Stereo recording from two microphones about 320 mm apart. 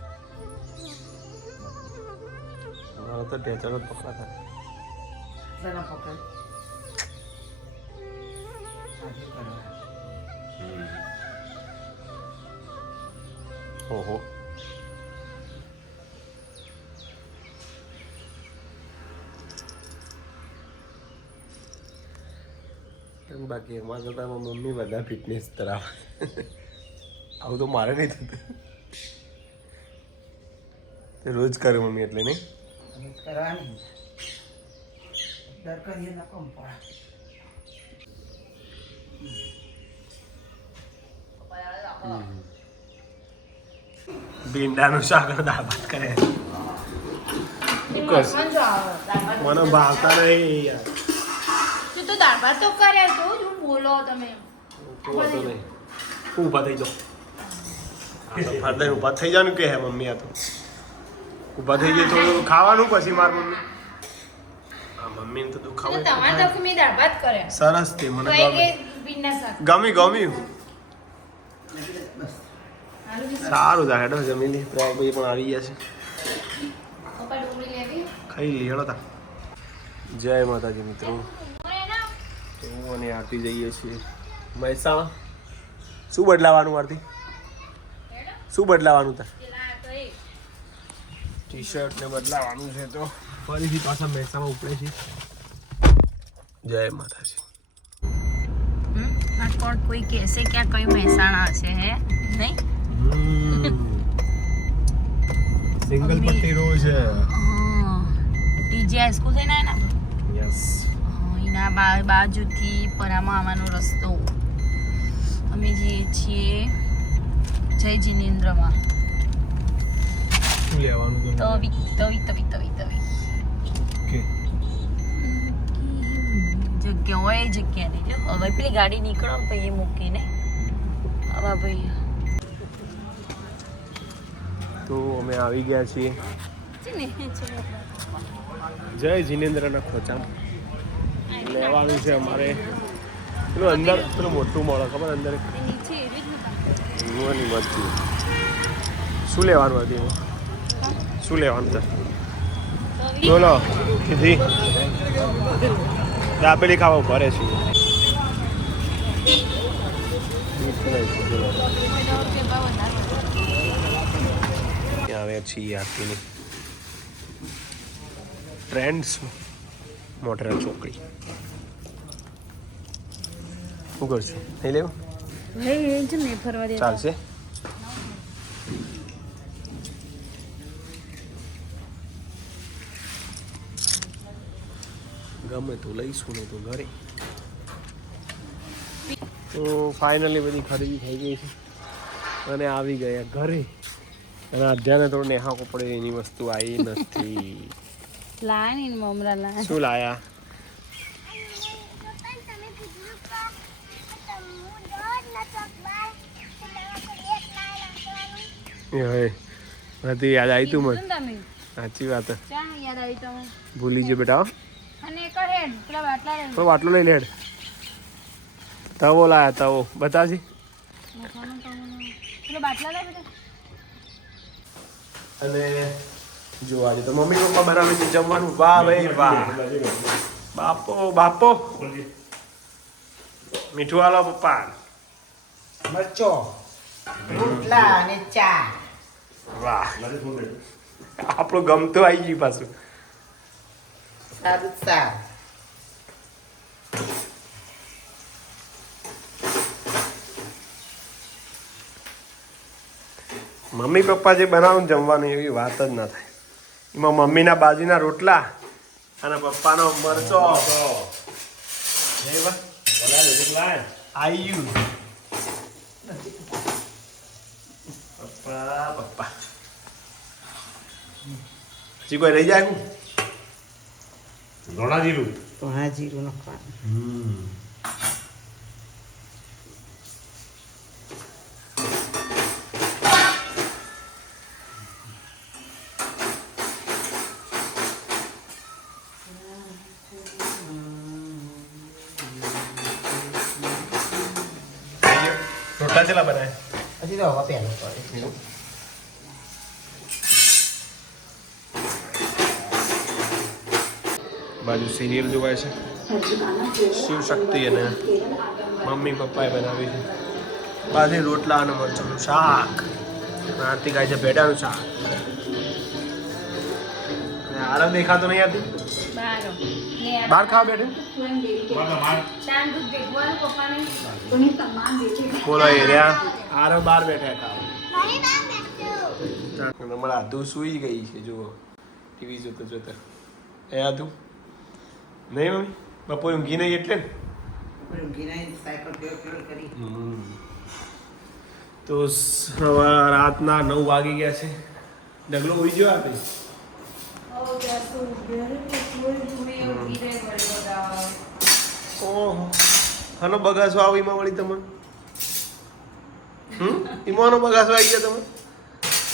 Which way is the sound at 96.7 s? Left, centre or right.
Centre.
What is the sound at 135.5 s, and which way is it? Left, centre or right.
Speech, centre.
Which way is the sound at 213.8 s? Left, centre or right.
Centre.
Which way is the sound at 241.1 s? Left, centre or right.
Centre.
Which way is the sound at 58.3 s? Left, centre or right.
Centre.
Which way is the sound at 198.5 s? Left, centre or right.
Left.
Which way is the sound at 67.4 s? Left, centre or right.
Centre.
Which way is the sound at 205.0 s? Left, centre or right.
Centre.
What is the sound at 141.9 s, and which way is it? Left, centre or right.
Speech, right.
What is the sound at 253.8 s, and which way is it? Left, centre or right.
A man's voice, centre.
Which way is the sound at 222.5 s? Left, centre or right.
Centre.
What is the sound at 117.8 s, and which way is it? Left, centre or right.
Speech, centre.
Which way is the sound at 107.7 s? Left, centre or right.
Centre.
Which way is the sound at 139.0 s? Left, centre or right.
Centre.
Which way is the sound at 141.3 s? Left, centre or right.
Right.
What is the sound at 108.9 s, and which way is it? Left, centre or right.
Speech, centre.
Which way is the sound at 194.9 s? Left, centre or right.
Centre.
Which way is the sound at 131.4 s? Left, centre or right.
Centre.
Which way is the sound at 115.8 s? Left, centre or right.
Centre.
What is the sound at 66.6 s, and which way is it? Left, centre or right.
A woman's voice, left.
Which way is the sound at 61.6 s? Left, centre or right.
Centre.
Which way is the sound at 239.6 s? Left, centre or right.
Centre.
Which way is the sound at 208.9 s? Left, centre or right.
Centre.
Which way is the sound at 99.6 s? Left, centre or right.
Centre.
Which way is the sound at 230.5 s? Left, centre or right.
Centre.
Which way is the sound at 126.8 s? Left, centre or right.
Centre.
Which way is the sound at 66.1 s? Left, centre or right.
Centre.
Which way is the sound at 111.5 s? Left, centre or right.
Centre.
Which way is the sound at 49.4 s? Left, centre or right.
Centre.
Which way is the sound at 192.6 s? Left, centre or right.
Centre.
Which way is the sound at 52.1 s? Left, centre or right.
Centre.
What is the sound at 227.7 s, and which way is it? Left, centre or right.
A man's voice, centre.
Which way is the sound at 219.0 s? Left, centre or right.
Centre.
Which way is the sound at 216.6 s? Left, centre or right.
Centre.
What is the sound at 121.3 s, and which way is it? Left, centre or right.
Speech, centre.